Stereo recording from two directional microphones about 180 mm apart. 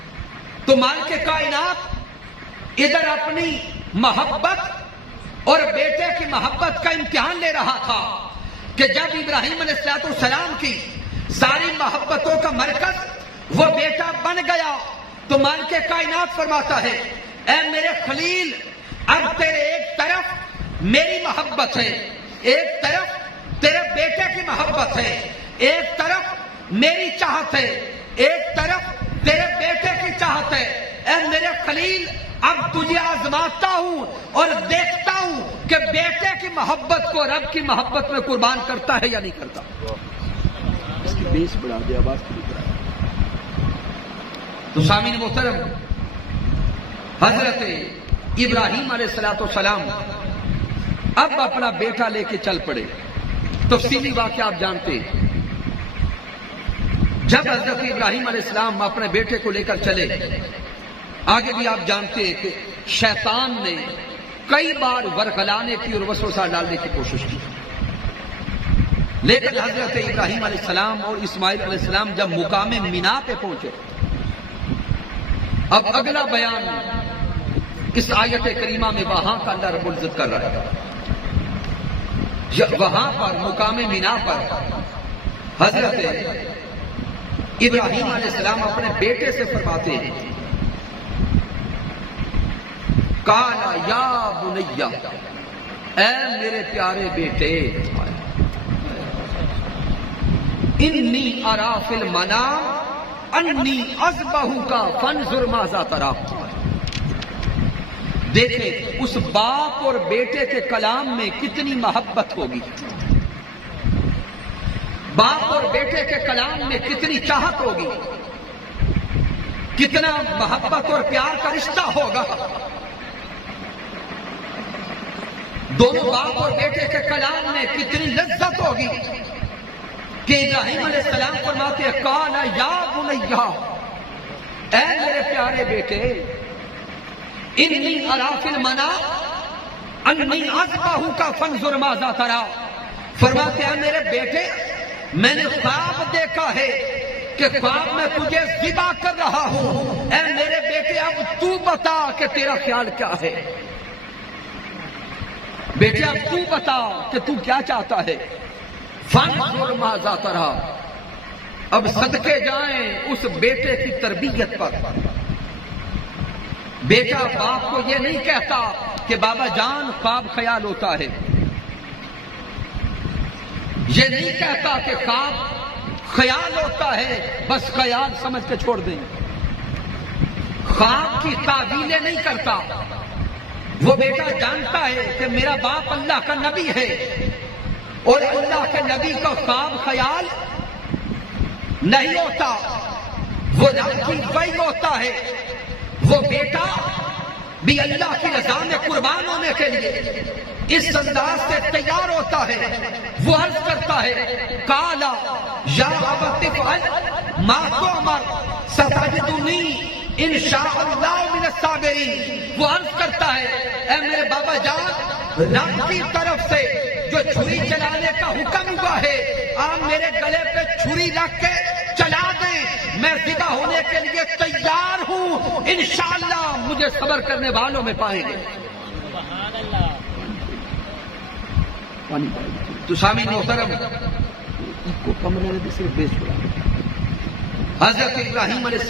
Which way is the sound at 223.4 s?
Centre (ahead or behind).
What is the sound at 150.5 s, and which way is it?
A man's voice, centre (ahead or behind).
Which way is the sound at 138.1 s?
5° left (ahead or behind).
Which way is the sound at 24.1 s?
Centre (ahead or behind).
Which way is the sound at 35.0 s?
Centre (ahead or behind).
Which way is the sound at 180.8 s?
5° left (ahead or behind).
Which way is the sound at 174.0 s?
Centre (ahead or behind).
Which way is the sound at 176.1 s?
Centre (ahead or behind).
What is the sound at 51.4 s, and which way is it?
Speech, centre (ahead or behind).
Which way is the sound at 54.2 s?
10° left (ahead or behind).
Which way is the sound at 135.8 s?
Centre (ahead or behind).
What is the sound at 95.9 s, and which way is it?
A man's voice, centre (ahead or behind).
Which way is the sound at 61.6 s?
Centre (ahead or behind).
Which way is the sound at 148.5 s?
Centre (ahead or behind).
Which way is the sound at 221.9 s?
Centre (ahead or behind).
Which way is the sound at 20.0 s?
Centre (ahead or behind).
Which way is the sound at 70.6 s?
Centre (ahead or behind).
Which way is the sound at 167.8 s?
5° left (ahead or behind).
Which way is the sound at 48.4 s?
Centre (ahead or behind).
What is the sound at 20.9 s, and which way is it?
A man's voice, centre (ahead or behind).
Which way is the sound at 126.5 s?
Centre (ahead or behind).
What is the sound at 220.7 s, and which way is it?
A man's voice, centre (ahead or behind).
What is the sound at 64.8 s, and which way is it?
A man's voice, 5° left (ahead or behind).